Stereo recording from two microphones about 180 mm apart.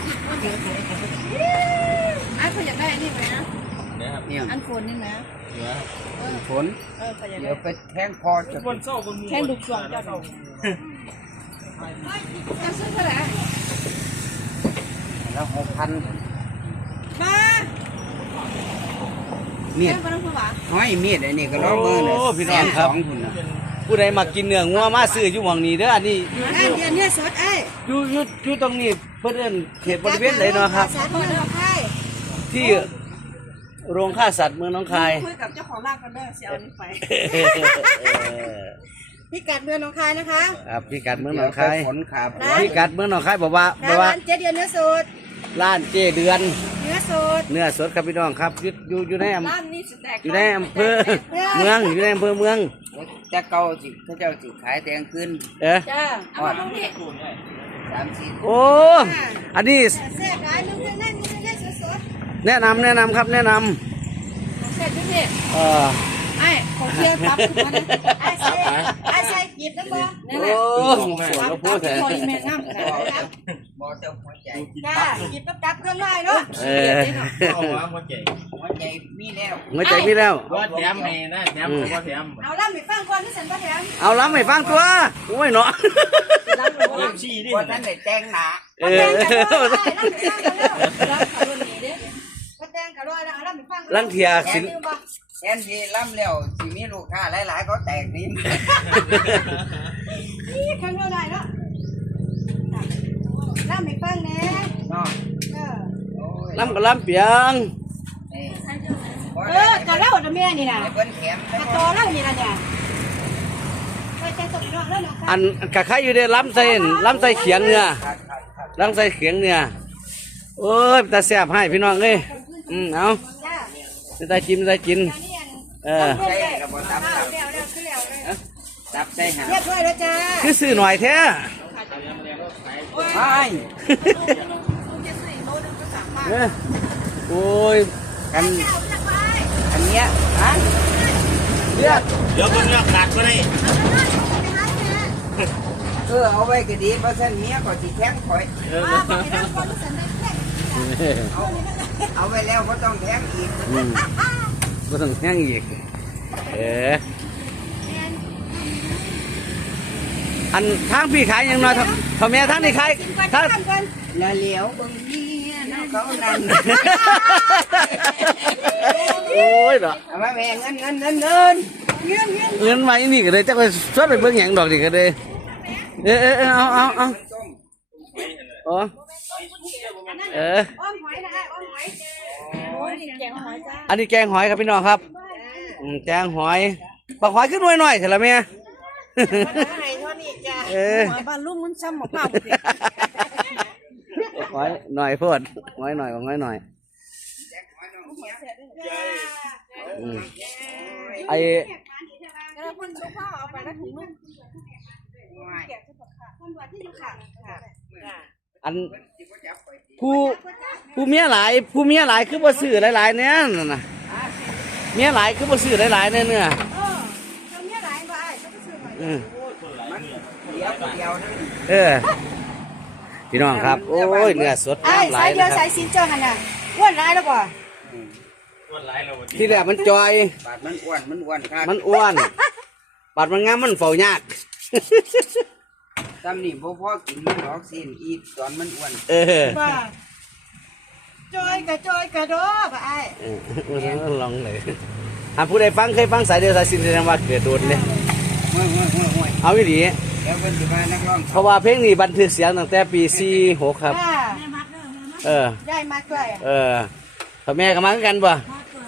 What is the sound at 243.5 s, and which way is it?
A man's voice, 10° left (ahead or behind).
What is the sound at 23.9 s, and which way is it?
A man's voice, 5° right (ahead or behind).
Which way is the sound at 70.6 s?
Centre (ahead or behind).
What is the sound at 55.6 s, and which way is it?
Speech, 5° right (ahead or behind).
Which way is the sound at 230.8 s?
65° right (ahead or behind).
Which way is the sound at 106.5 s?
5° right (ahead or behind).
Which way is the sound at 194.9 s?
10° right (ahead or behind).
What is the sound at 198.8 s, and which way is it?
Speech, 45° right (ahead or behind).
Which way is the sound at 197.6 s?
45° right (ahead or behind).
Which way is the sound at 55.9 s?
10° left (ahead or behind).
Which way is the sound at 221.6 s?
15° right (ahead or behind).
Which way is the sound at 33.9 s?
Centre (ahead or behind).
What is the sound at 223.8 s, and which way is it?
Speech, centre (ahead or behind).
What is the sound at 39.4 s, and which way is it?
A woman's voice, 20° right (ahead or behind).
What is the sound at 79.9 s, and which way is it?
Speech, 10° right (ahead or behind).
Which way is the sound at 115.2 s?
Centre (ahead or behind).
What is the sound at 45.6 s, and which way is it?
Speech, 20° right (ahead or behind).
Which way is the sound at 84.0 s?
15° right (ahead or behind).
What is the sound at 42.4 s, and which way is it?
A woman's voice, 15° right (ahead or behind).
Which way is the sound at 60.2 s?
70° right (ahead or behind).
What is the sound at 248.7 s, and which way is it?
Vehicle, 50° right (ahead or behind).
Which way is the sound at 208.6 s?
5° left (ahead or behind).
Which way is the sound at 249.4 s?
5° left (ahead or behind).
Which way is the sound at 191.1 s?
20° left (ahead or behind).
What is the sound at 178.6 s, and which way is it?
Speech, 5° right (ahead or behind).